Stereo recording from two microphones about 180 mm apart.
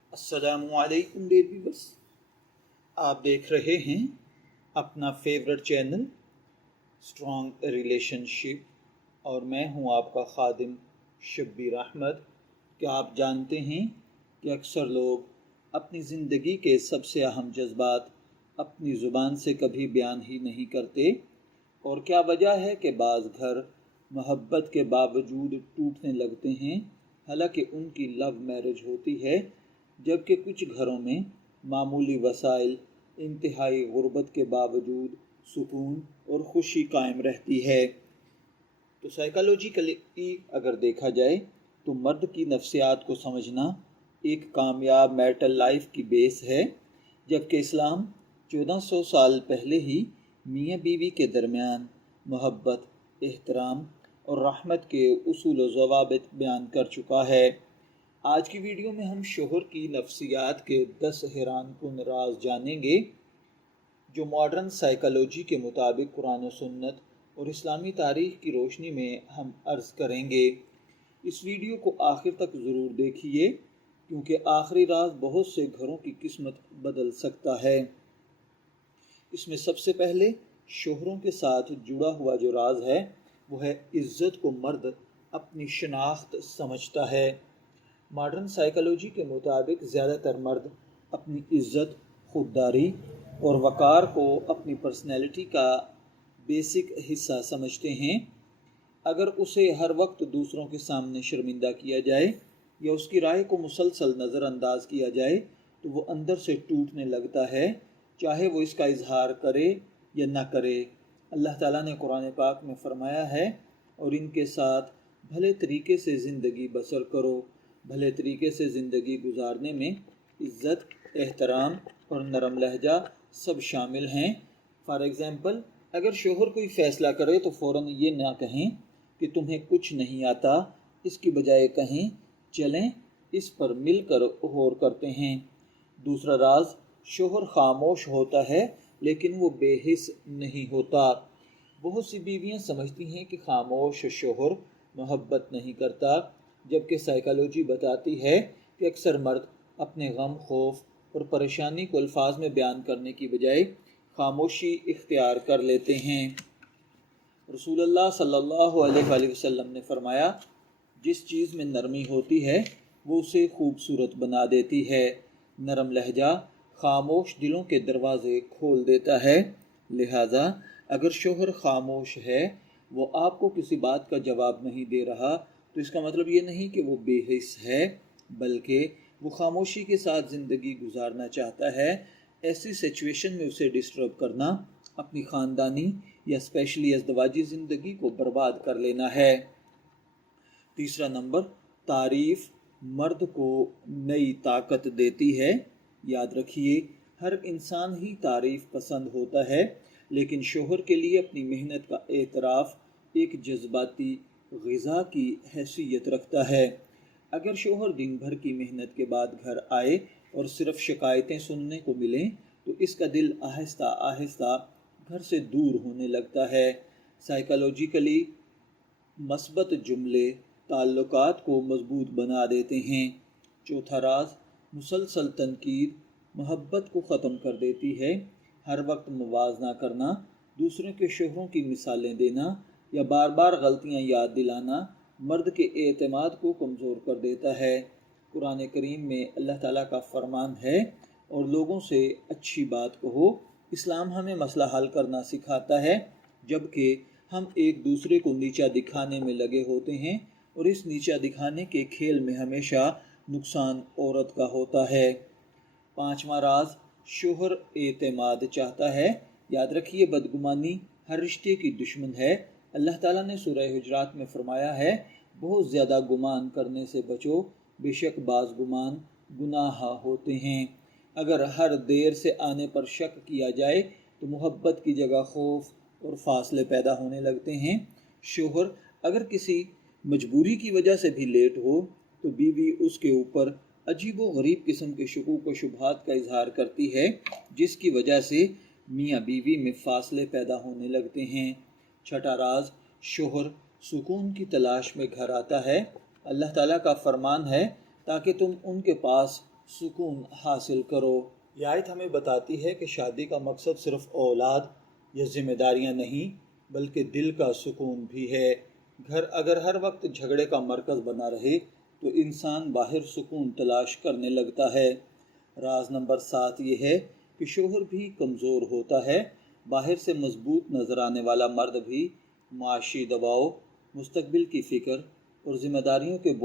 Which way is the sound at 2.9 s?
50° right (ahead or behind).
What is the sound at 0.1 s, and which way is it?
Speech, 50° right (ahead or behind).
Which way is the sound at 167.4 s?
40° right (ahead or behind).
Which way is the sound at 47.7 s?
45° right (ahead or behind).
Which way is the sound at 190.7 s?
40° right (ahead or behind).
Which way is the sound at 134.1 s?
40° right (ahead or behind).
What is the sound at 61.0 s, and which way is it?
Speech, 35° right (ahead or behind).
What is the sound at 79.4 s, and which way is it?
Speech, 45° right (ahead or behind).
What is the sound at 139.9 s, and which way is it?
Speech, 40° right (ahead or behind).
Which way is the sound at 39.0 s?
45° right (ahead or behind).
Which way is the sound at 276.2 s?
40° right (ahead or behind).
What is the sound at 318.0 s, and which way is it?
Speech, 40° right (ahead or behind).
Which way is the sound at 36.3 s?
45° right (ahead or behind).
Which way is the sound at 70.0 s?
40° right (ahead or behind).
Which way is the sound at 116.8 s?
40° right (ahead or behind).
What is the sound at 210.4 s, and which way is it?
Speech, 45° right (ahead or behind).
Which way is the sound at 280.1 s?
40° right (ahead or behind).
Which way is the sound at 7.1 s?
35° right (ahead or behind).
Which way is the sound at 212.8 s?
40° right (ahead or behind).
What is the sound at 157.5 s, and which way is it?
Speech, 40° right (ahead or behind).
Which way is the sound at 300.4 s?
40° right (ahead or behind).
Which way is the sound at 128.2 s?
45° right (ahead or behind).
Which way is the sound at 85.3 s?
45° right (ahead or behind).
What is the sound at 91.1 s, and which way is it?
Speech, 35° right (ahead or behind).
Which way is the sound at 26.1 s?
40° right (ahead or behind).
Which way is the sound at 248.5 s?
40° right (ahead or behind).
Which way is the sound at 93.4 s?
35° right (ahead or behind).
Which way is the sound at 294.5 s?
40° right (ahead or behind).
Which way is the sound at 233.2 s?
40° right (ahead or behind).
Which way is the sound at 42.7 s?
50° right (ahead or behind).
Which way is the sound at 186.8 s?
40° right (ahead or behind).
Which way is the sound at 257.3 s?
40° right (ahead or behind).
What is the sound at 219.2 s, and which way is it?
Speech, 40° right (ahead or behind).